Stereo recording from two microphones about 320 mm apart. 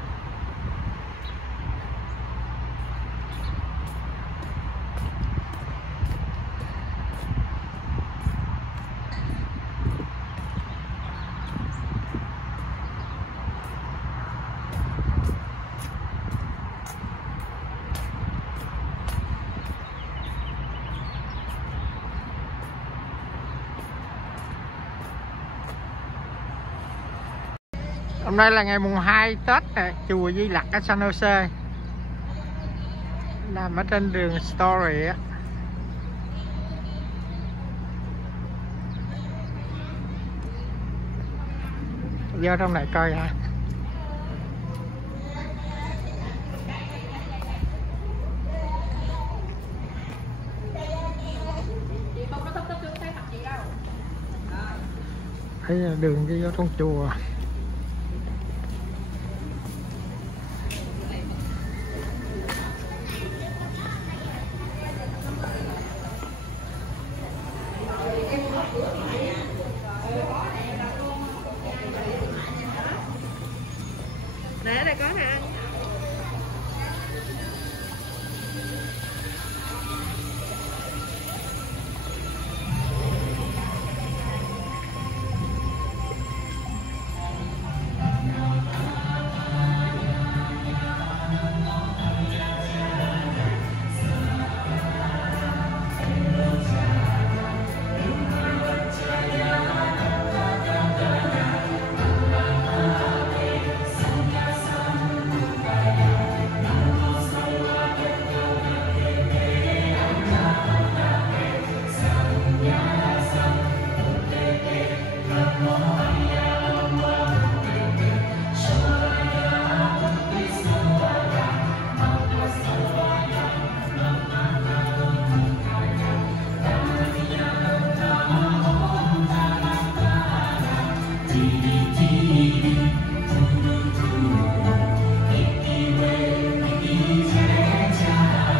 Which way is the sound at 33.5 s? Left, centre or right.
Centre.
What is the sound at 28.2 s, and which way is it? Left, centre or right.
A man's voice, centre.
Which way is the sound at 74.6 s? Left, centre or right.
Left.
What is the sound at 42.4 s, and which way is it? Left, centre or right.
A man's voice, centre.